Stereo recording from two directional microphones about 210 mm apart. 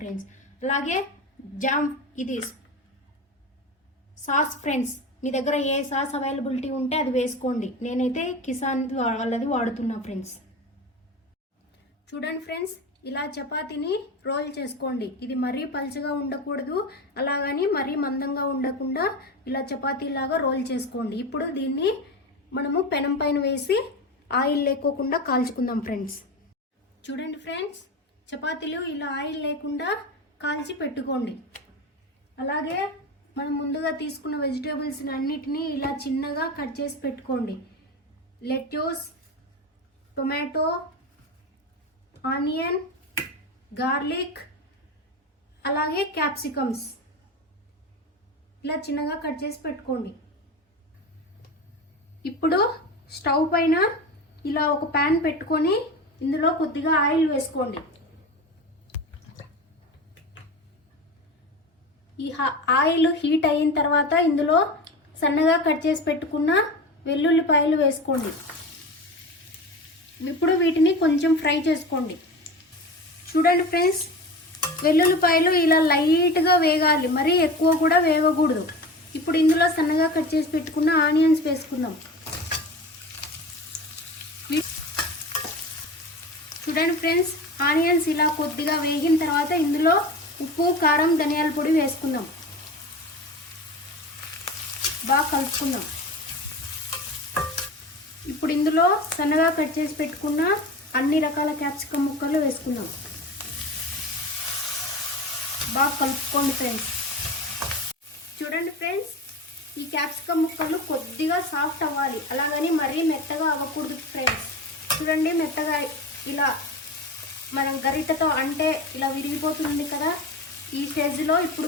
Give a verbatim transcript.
Friends. అలాగే jam ఇది sauce friends, మీ దగ్గర ఏ సాస్ అవైలబిలిటీ ఉంటే అది వేసుకోండి. నేనైతే కిసాన్ వాళ్ళది వాడుతున్నా ఫ్రెండ్స్. చూడండి ఫ్రెండ్స్, ఇలా చపాతీని రోల్ చేసుకోండి. ఇది మరీ పల్చగా ఉండకూడదు, అలాగని మరీ మందంగా ఉండకుండా ఇలా చపాతీలాగా రోల్ చేసుకోండి. ఇప్పుడు దీన్ని మనము పెనం పైన వేసి ఆయిల్ లేకోకుండా కాల్చుకుందాం ఫ్రెండ్స్. చూడండి ఫ్రెండ్స్, చపాతీలు ఇలా ఆయిల్ లేకుండా కాల్చి పెట్టుకోండి. అలాగే మనం ముందుగా తీసుకున్న వెజిటేబుల్స్ అన్నిటినీ ఇలా చిన్నగా కట్ చేసి పెట్టుకోండి. లెట్యూస్, టొమాటో, ఆనియన్, గార్లిక్, అలాగే క్యాప్సికమ్స్ ఇలా చిన్నగా కట్ చేసి పెట్టుకోండి. ఇప్పుడు స్టవ్ పైన ఇలా ఒక ప్యాన్ పెట్టుకొని ఇందులో కొద్దిగా ఆయిల్ వేసుకోండి. ఈ ఆయిల్ హీట్ అయిన తర్వాత ఇందులో సన్నగా కట్ చేసి పెట్టుకున్న వెల్లుల్లిపాయలు వేసుకోండి. ఇప్పుడు వీటిని కొంచెం ఫ్రై చేసుకోండి. చూడండి ఫ్రెండ్స్, వెల్లుల్లిపాయలు ఇలా లైట్గా వేగాలి, మరీ ఎక్కువ కూడా వేగకూడదు. ఇప్పుడు ఇందులో సన్నగా కట్ చేసి పెట్టుకున్న ఆనియన్స్ వేసుకుందాం. చూడండి ఫ్రెండ్స్, ఆనియన్స్ ఇలా కొద్దిగా వేగిన తర్వాత ఇందులో ఉప్పు, కారం, ధనియాల పొడి వేసుకుందాం. బాగా కలుపుకుందాం. ఇప్పుడు ఇందులో సన్నగా కట్ చేసి పెట్టుకున్న అన్ని రకాల క్యాప్సికమ్ ముక్కలు వేసుకుందాం. బాగా కలుపుకోండి ఫ్రెండ్స్. చూడండి ఫ్రెండ్స్, ఈ క్యాప్సికమ్ ముక్కలు కొద్దిగా సాఫ్ట్ అవ్వాలి, అలాగని మరీ మెత్తగా అవ్వకూడదు ఫ్రెండ్స్. చూడండి, మెత్తగా ఇలా మనం గరిటెతో అంటే ఇలా విరిగిపోతుంది కదా, ఈ స్టేజ్లో ఇప్పుడు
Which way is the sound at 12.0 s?
55° left (ahead or behind).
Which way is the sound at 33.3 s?
55° left (ahead or behind).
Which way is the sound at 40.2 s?
50° left (ahead or behind).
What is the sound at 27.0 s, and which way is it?
A woman's voice, 55° left (ahead or behind).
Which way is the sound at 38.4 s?
50° left (ahead or behind).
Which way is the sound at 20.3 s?
50° left (ahead or behind).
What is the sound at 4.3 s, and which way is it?
A woman's voice, 35° left (ahead or behind).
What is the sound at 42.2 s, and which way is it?
A woman's voice, 50° left (ahead or behind).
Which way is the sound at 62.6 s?
55° left (ahead or behind).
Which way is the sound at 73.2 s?
45° left (ahead or behind).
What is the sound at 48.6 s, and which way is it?
A woman's voice, 50° left (ahead or behind).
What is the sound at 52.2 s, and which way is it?
A woman's voice, 50° left (ahead or behind).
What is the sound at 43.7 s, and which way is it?
A woman's voice, 50° left (ahead or behind).